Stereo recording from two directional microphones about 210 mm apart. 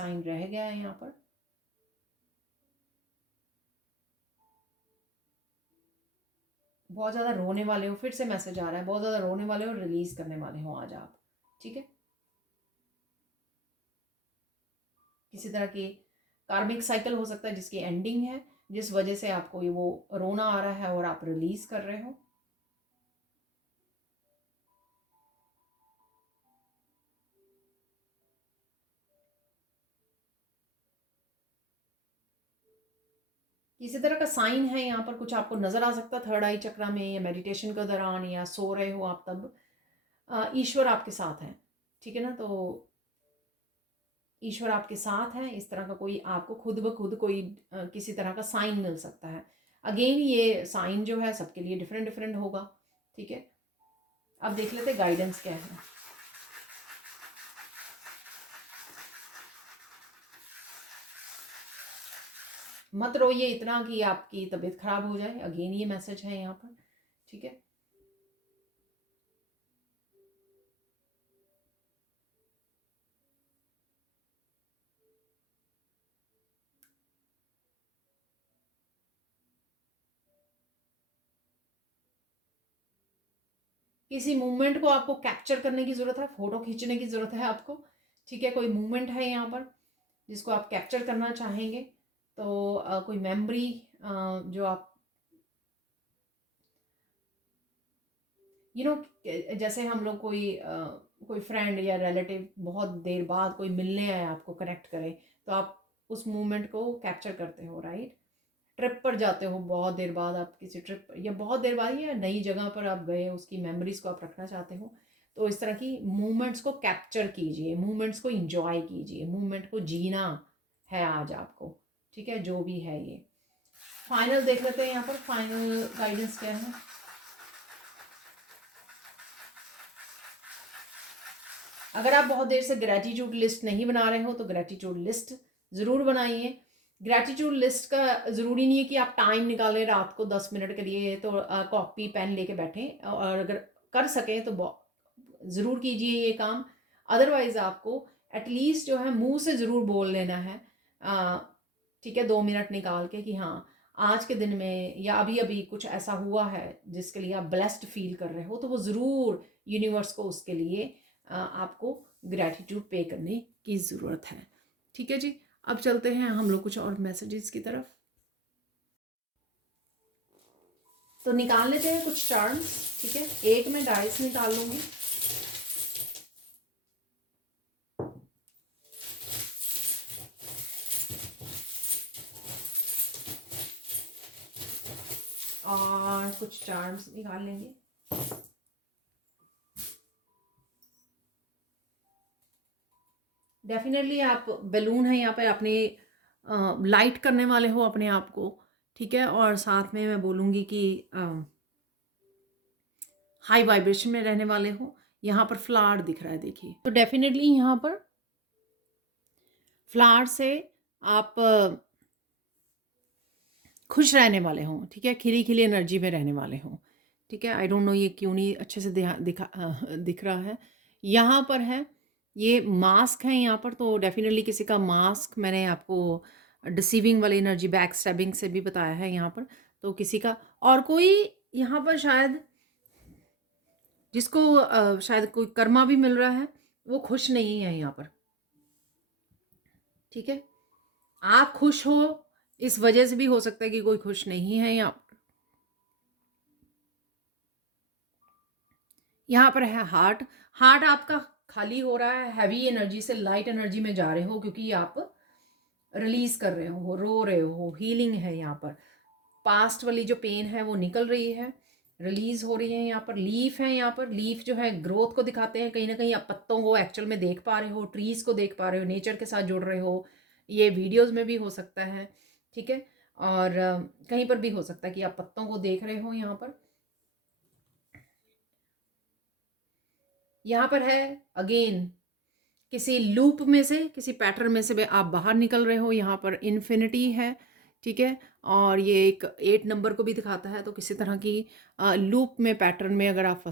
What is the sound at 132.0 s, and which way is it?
Speech, 30° right (ahead or behind).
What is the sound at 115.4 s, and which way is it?
Speech, 35° right (ahead or behind).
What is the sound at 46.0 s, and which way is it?
Speech, 35° right (ahead or behind).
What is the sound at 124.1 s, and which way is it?
Speech, 30° right (ahead or behind).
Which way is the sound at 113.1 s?
35° right (ahead or behind).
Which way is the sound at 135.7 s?
35° right (ahead or behind).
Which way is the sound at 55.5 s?
30° right (ahead or behind).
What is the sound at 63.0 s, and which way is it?
Speech, 30° right (ahead or behind).